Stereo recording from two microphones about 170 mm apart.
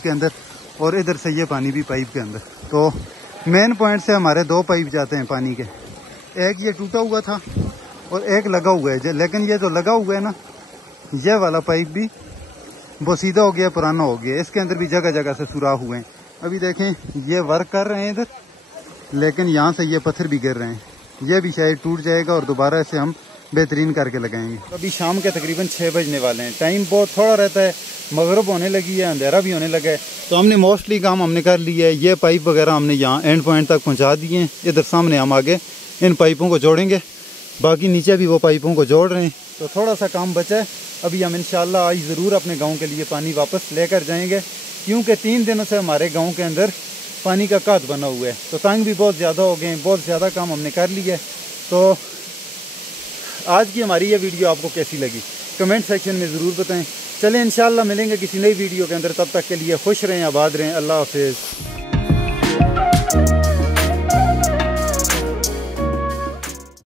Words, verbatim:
के अंदर और इधर से ये पानी भी पाइप के अंदर। तो मेन पॉइंट से हमारे दो पाइप जाते हैं पानी के, एक ये टूटा हुआ था और एक लगा हुआ है। लेकिन ये जो लगा हुआ है ना, ये वाला पाइप भी वो सीधा हो गया, पुराना हो गया। इसके अंदर भी जगह जगह से सुराख हुए हैं। अभी देखें ये वर्क कर रहे हैं इधर, लेकिन यहाँ से ये पत्थर भी गिर रहे हैं। ये भी शायद टूट जाएगा और दोबारा इसे हम बेहतरीन करके लगाएंगे। अभी शाम के तकरीबन छः बजने वाले हैं। टाइम बहुत थोड़ा रहता है, मगरिब होने लगी है, अंधेरा भी होने लगा है। तो हमने मोस्टली काम हमने कर लिया है। ये पाइप वगैरह हमने यहाँ एंड पॉइंट तक पहुँचा दिए हैं। इधर सामने हम आगे इन पाइपों को जोड़ेंगे, बाकी नीचे भी वो पाइपों को जोड़ रहे हैं। तो थोड़ा सा काम बचा है। अभी हम इंशाल्लाह आज ज़रूर अपने गाँव के लिए पानी वापस लेकर जाएँगे, क्योंकि तीन दिनों से हमारे गाँव के अंदर पानी का काद बना हुआ है। तो तंग भी बहुत ज़्यादा हो गए हैं, बहुत ज़्यादा काम हमने कर लिया है। तो आज की हमारी ये वीडियो आपको कैसी लगी कमेंट सेक्शन में ज़रूर बताएं। चलें इंशाल्लाह मिलेंगे किसी नई वीडियो के अंदर। तब तक के लिए खुश रहें, आबाद रहें। अल्लाह हाफिज़।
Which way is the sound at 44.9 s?
10° right (ahead or behind).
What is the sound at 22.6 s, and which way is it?
Speech, 20° left (ahead or behind).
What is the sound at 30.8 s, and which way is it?
Speech, 5° left (ahead or behind).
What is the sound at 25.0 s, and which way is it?
Speech, 10° right (ahead or behind).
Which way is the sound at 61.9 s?
Centre (ahead or behind).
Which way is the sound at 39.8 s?
15° right (ahead or behind).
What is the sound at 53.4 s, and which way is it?
Speech, 10° right (ahead or behind).